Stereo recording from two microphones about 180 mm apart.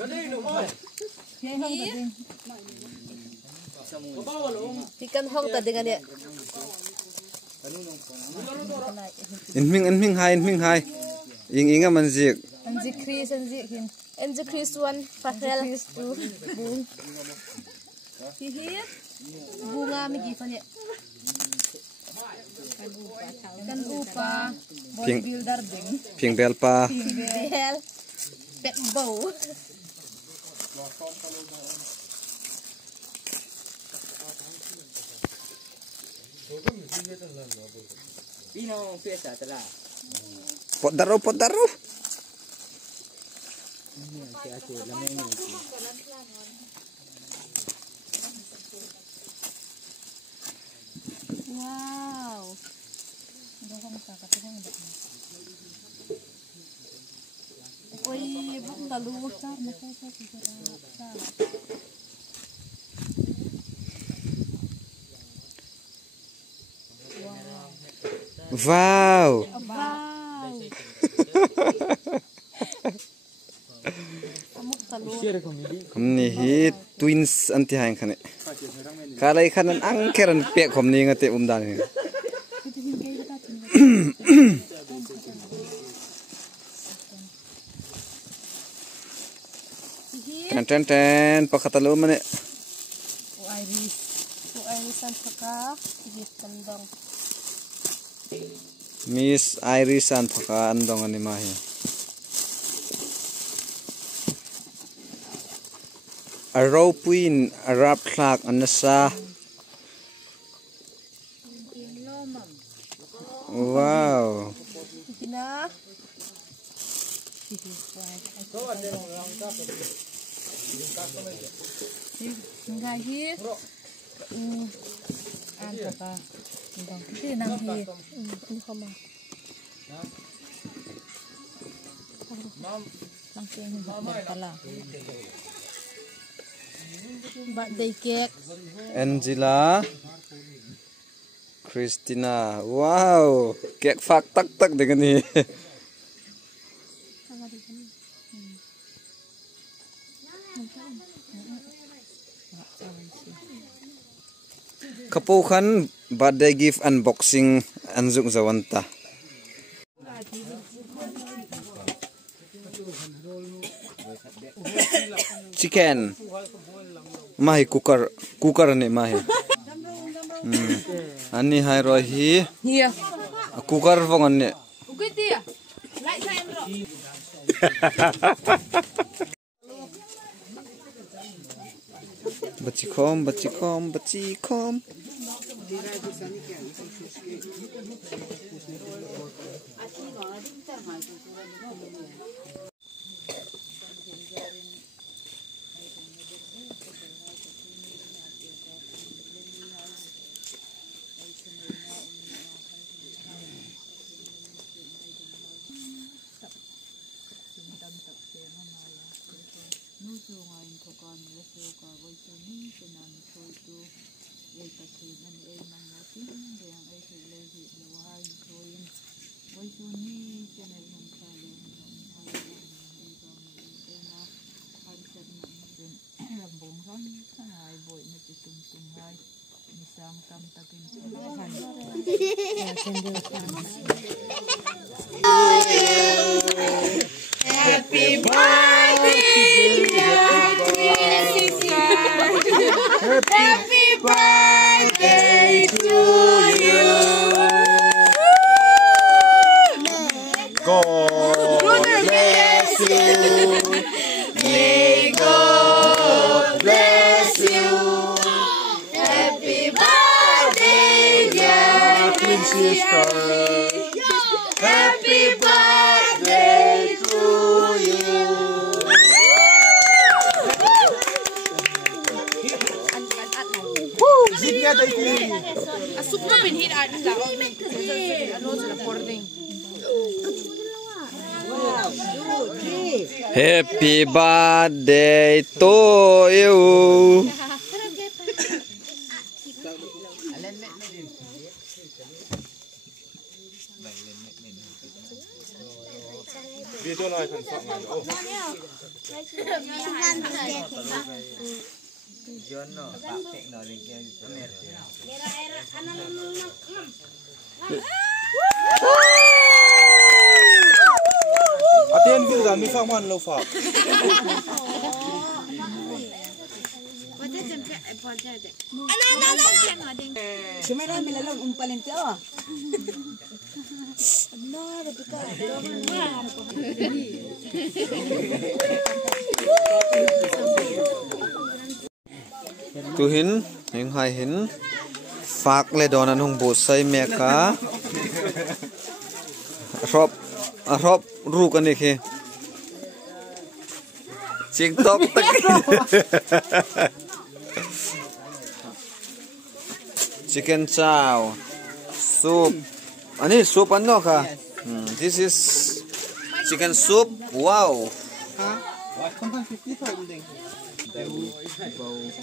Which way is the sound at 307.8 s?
60° left (ahead or behind).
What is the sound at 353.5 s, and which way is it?
Speech, 35° right (ahead or behind).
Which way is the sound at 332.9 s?
5° left (ahead or behind).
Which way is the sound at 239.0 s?
60° left (ahead or behind).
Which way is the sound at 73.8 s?
Centre (ahead or behind).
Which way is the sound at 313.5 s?
50° left (ahead or behind).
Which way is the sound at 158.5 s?
Centre (ahead or behind).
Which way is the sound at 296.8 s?
70° left (ahead or behind).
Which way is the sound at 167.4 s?
Centre (ahead or behind).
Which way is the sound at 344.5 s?
5° left (ahead or behind).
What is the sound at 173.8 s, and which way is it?
Speech, centre (ahead or behind).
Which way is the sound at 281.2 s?
45° right (ahead or behind).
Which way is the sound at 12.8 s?
20° left (ahead or behind).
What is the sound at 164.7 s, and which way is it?
Speech, 20° left (ahead or behind).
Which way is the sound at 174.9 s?
30° left (ahead or behind).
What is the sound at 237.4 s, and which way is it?
Female singing, 50° left (ahead or behind).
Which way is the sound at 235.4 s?
50° left (ahead or behind).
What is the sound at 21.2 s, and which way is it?
Bird, 10° left (ahead or behind).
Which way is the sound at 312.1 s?
35° left (ahead or behind).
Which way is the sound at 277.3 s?
40° right (ahead or behind).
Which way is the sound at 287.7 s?
65° left (ahead or behind).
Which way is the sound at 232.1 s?
Centre (ahead or behind).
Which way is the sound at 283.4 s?
Centre (ahead or behind).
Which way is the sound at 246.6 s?
30° left (ahead or behind).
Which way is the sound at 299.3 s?
75° left (ahead or behind).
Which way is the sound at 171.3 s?
Centre (ahead or behind).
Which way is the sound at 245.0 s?
75° left (ahead or behind).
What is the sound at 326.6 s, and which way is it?
Speech, 60° left (ahead or behind).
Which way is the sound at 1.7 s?
5° right (ahead or behind).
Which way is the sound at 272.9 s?
90° left.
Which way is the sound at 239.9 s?
35° left (ahead or behind).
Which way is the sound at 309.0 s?
10° left (ahead or behind).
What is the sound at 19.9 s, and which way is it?
Speech, 10° right (ahead or behind).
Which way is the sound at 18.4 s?
10° right (ahead or behind).